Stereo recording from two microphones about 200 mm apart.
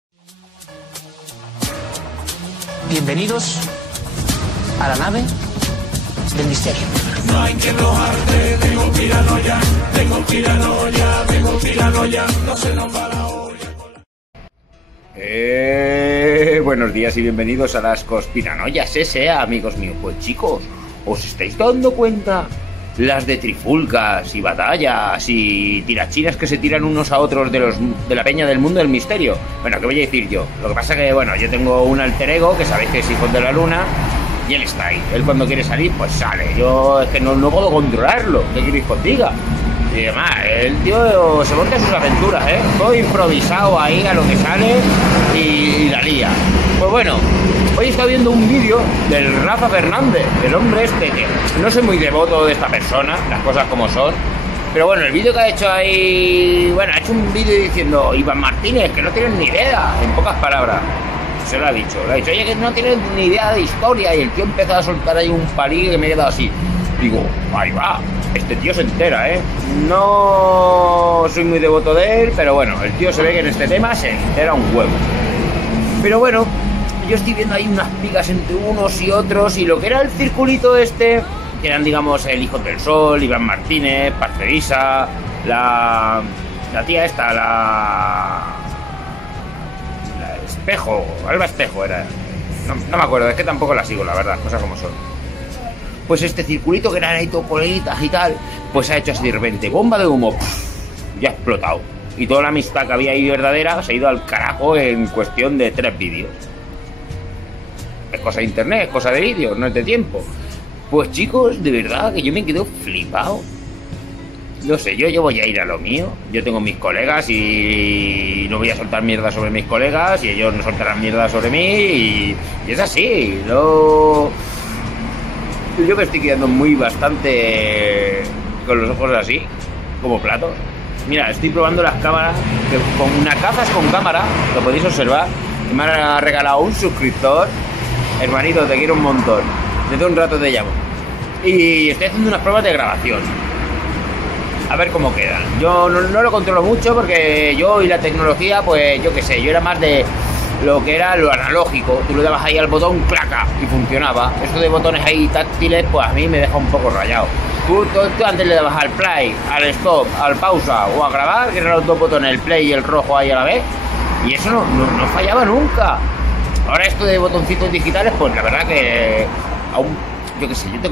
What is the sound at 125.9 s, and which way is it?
Speech, 10° right (ahead or behind).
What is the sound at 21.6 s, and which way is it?
Speech, 10° right (ahead or behind).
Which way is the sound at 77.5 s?
10° right (ahead or behind).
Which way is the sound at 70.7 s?
5° right (ahead or behind).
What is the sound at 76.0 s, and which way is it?
Speech, 10° right (ahead or behind).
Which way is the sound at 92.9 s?
5° right (ahead or behind).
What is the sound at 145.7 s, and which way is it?
Speech, 5° right (ahead or behind).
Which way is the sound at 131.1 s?
10° right (ahead or behind).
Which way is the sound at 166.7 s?
5° right (ahead or behind).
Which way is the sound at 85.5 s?
10° right (ahead or behind).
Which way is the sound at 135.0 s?
5° right (ahead or behind).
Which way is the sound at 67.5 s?
5° right (ahead or behind).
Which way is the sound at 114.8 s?
5° right (ahead or behind).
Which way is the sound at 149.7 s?
Centre (ahead or behind).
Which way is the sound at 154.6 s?
Centre (ahead or behind).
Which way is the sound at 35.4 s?
5° right (ahead or behind).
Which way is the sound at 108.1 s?
5° right (ahead or behind).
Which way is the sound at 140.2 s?
5° right (ahead or behind).